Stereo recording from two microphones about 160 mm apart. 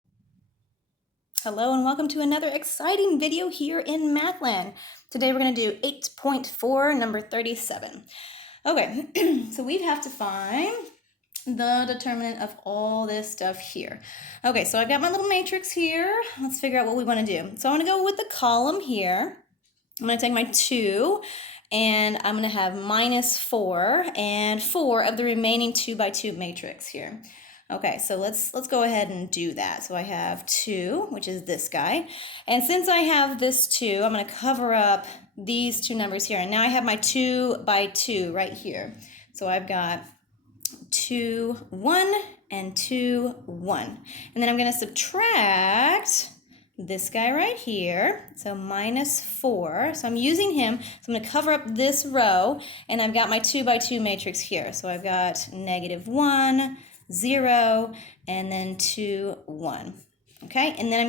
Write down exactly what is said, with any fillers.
Hello and welcome to another exciting video here in Mathland. Today we're going to do eight point four, number thirty-seven. Okay, so we have to find the determinant of all this stuff here. Okay, so I've got my little matrix here. Let's figure out what we want to do. So I want to go with the column here. I'm going to take my two and I'm going to have minus four and four of the remaining two by two matrix here. Okay, so let's let's go ahead and do that. So I have two, which is this guy. And since I have this two, I'm going to cover up these two numbers here. And now I have my two by two right here. So I've got two, one, and two, one. And then I'm going to subtract this guy right here, so minus four. So I'm using him, so I'm going to cover up this row, and I've got my two by two matrix here. So I've got negative one, zero, and then two, one. Okay, and then I'm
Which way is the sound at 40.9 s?
50° left (ahead or behind).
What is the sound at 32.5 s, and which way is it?
Speech, 35° left (ahead or behind).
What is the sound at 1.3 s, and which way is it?
Speech, 30° left (ahead or behind).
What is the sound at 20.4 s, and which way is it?
A woman's voice, 45° left (ahead or behind).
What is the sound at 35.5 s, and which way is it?
A woman's voice, 35° left (ahead or behind).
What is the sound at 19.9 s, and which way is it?
Speech, 45° left (ahead or behind).